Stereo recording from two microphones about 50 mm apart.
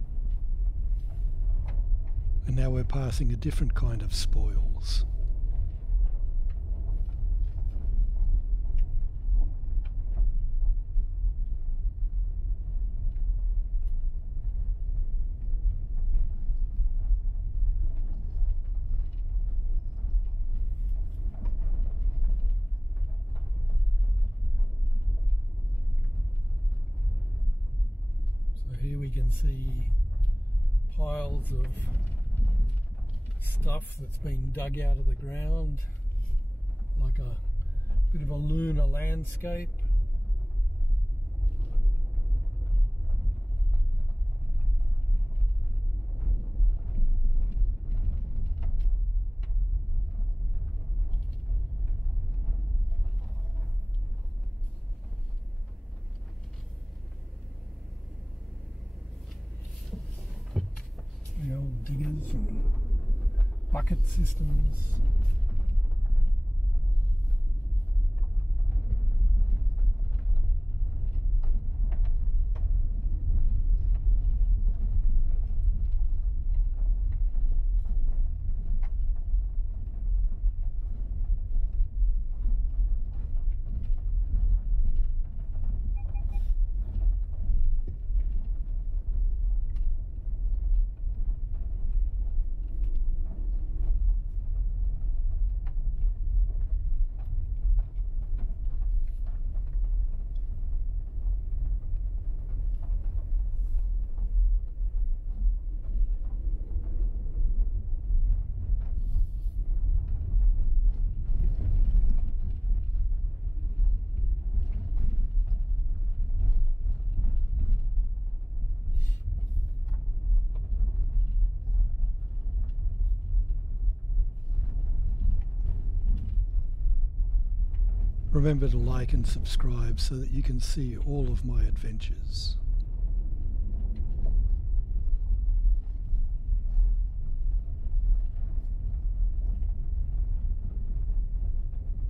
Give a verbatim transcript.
And now we're passing a different kind of spoils. Here we can see piles of stuff that's been dug out of the ground, like a bit of a lunar landscape. The old diggers and bucket systems. Remember to like and subscribe so that you can see all of my adventures.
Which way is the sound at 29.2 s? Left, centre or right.
Left.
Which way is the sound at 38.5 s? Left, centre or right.
Left.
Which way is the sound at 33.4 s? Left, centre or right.
Left.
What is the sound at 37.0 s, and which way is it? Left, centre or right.
Speech, left.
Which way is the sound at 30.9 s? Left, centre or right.
Left.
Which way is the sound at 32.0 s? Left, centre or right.
Left.